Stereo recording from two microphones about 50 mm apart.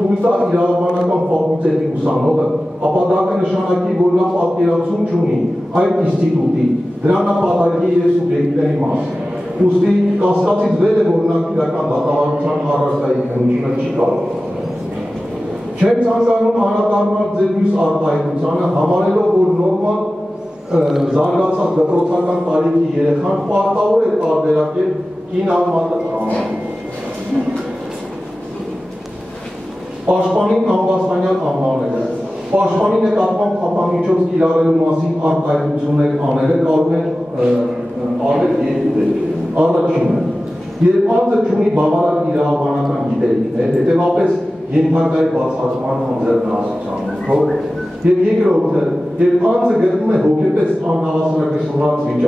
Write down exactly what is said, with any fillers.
Հույսա իրավաբանական ֆակուլտետի ուսանողը ապագա նշանակի, որ նա պատկերացում չունի այդ ինստիտուտի, դրա նպատակի և սուբյեկտների մասին։ Ուստի կասկածից վեր է, որ նա իրական դատավարության առարկայի քննությունը չի կարող։ Չեմ ցանկանում անդրադառնալ ձեր մյուս արտահայտությանը, համարելով, որ նորմալ զարգացած դպրոցական տարիքի երեխան պարտավոր է տարբերակել կին արմատը։ Պաշտպանի ամբաստանյան անվանելը, պաշտպանի նկատմամբ փոխանցումից կիրառելու մասին արտահայտություններ անելը կարող են անել երկու դեպքեր։ Առաջինը, երբ անձը չունի բավարար իրավաբանական գիտելիքներ, հետևաբար ենթակայ բացահայտման անձեռնարարության ներքո, եւ երկրորդը, երբ անձը գտնվում է հոգեպես անհավասարակշռած վիճակում,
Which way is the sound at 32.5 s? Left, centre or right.
Right.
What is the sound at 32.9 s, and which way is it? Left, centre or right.
Speech, centre.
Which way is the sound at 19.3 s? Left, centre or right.
Centre.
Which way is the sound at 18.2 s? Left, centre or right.
Centre.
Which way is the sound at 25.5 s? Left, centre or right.
Centre.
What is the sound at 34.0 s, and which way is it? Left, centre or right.
A man's voice, centre.